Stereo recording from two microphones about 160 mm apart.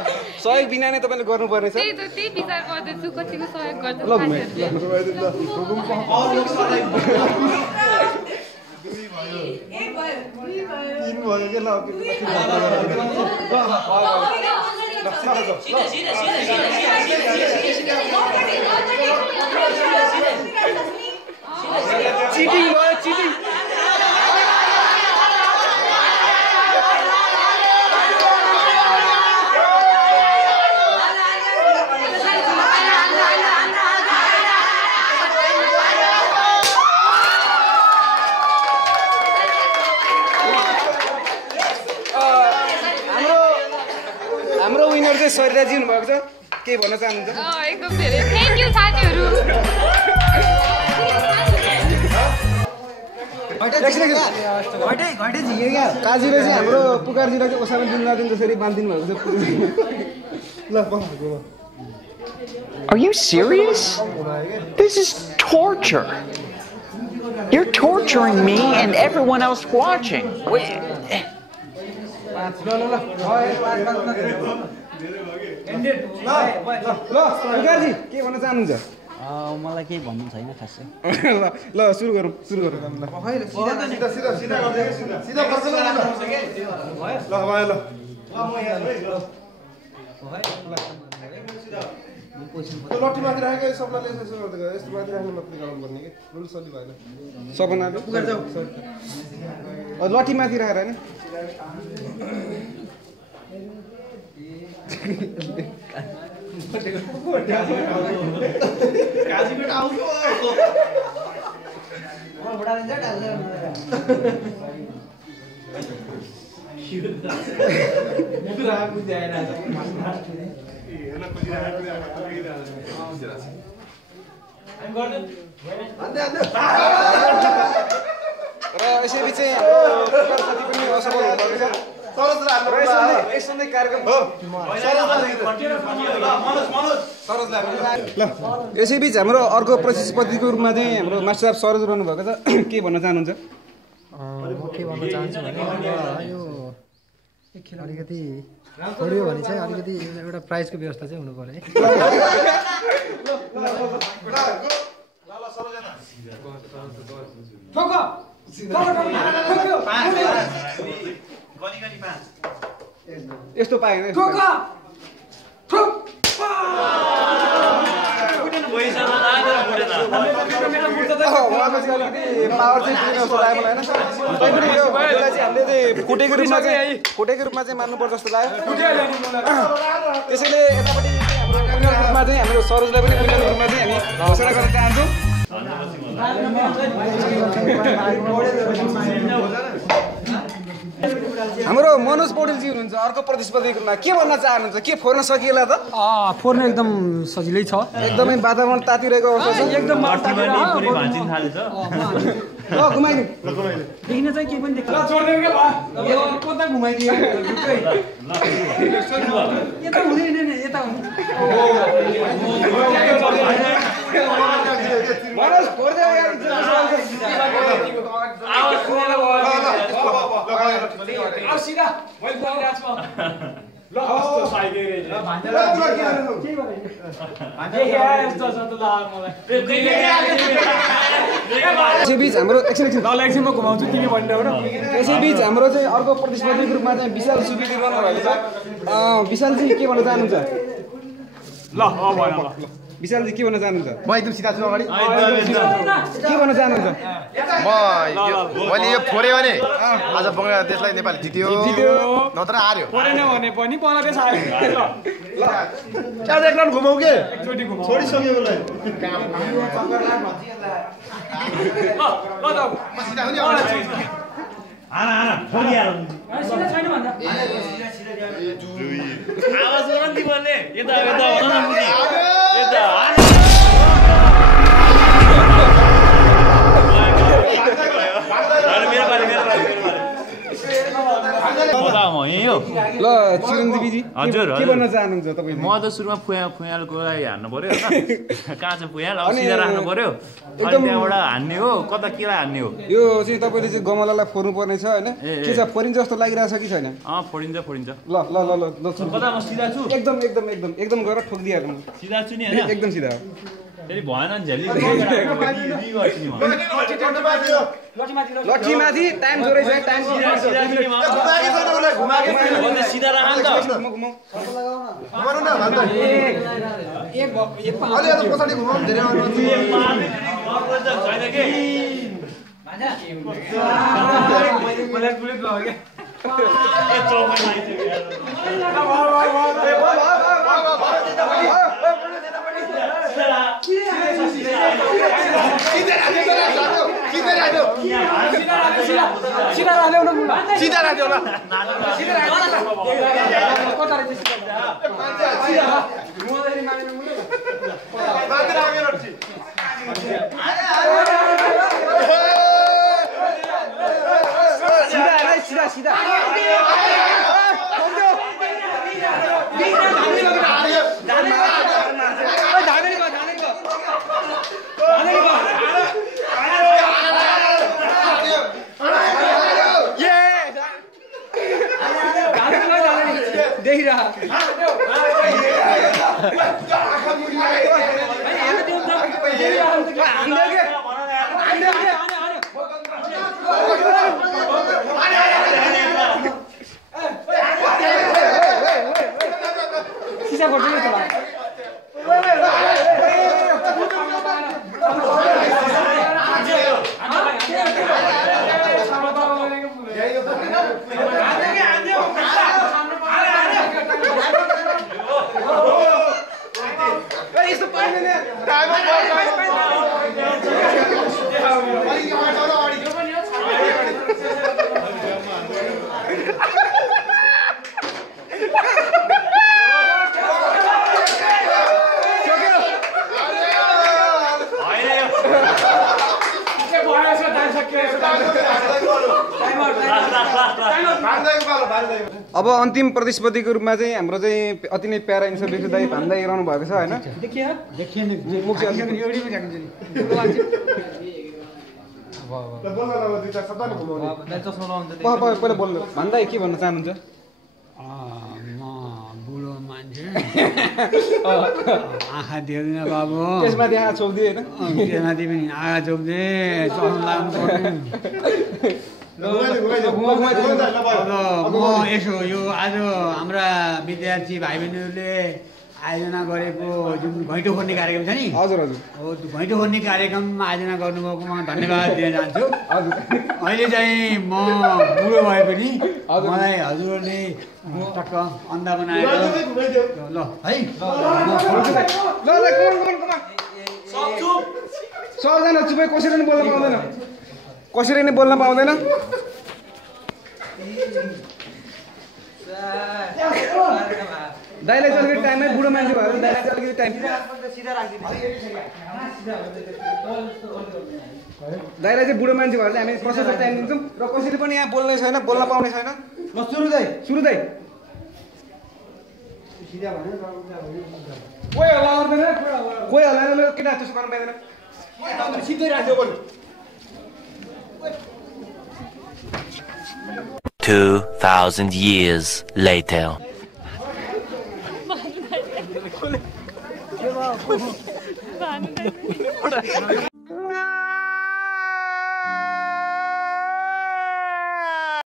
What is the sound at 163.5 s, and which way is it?
Speech, 65° right (ahead or behind).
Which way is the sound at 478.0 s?
20° right (ahead or behind).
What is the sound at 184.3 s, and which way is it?
Music, 40° right (ahead or behind).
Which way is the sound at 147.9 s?
20° right (ahead or behind).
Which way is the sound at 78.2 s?
70° right (ahead or behind).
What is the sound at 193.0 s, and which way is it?
A man's voice, 40° right (ahead or behind).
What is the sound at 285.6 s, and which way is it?
A man's voice, 25° right (ahead or behind).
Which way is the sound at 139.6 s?
20° right (ahead or behind).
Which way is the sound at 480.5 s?
15° left (ahead or behind).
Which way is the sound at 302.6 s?
70° right (ahead or behind).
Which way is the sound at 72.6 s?
Centre (ahead or behind).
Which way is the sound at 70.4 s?
Centre (ahead or behind).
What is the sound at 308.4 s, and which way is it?
A man's voice, 65° right (ahead or behind).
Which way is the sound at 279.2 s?
20° right (ahead or behind).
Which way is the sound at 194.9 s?
25° right (ahead or behind).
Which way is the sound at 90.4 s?
40° right (ahead or behind).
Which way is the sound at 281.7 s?
45° left (ahead or behind).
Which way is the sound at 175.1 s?
45° right (ahead or behind).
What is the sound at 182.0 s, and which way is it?
Music, 35° right (ahead or behind).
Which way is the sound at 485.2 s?
70° left (ahead or behind).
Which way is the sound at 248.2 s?
15° right (ahead or behind).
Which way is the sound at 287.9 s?
40° right (ahead or behind).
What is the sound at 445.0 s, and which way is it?
A man's voice, 25° left (ahead or behind).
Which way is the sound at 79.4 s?
20° right (ahead or behind).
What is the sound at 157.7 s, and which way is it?
A man's voice, 45° left (ahead or behind).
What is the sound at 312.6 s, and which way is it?
A man's voice, 40° right (ahead or behind).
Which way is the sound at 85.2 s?
20° right (ahead or behind).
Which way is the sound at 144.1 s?
15° right (ahead or behind).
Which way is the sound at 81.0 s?
65° right (ahead or behind).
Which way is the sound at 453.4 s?
35° left (ahead or behind).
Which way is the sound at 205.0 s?
40° left (ahead or behind).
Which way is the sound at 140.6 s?
40° right (ahead or behind).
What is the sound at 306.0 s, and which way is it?
A man's voice, 65° right (ahead or behind).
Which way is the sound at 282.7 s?
30° right (ahead or behind).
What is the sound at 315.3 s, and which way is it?
Speech, 25° left (ahead or behind).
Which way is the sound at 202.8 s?
45° right (ahead or behind).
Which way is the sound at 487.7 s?
10° left (ahead or behind).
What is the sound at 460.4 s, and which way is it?
A man's voice, centre (ahead or behind).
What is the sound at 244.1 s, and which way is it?
A man's voice, 15° right (ahead or behind).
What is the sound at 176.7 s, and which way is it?
Speech, 5° right (ahead or behind).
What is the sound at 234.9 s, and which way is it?
A man's voice, 40° right (ahead or behind).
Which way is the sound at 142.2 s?
40° right (ahead or behind).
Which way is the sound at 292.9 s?
40° right (ahead or behind).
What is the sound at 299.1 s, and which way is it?
A man's voice, 20° right (ahead or behind).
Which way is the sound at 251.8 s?
40° right (ahead or behind).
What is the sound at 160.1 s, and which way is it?
Speech, centre (ahead or behind).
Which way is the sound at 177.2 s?
20° right (ahead or behind).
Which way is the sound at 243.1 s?
50° right (ahead or behind).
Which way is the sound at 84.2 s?
Centre (ahead or behind).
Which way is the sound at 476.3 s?
20° right (ahead or behind).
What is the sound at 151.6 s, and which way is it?
A man's voice, 40° right (ahead or behind).